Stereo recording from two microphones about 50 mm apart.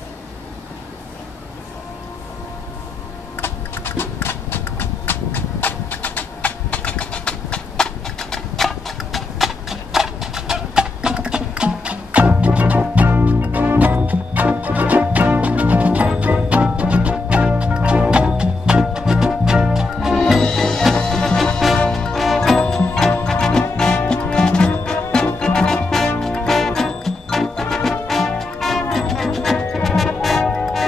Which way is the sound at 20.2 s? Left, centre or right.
Centre.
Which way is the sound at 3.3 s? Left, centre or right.
Left.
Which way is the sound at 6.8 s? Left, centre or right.
Left.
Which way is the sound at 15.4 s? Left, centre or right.
Right.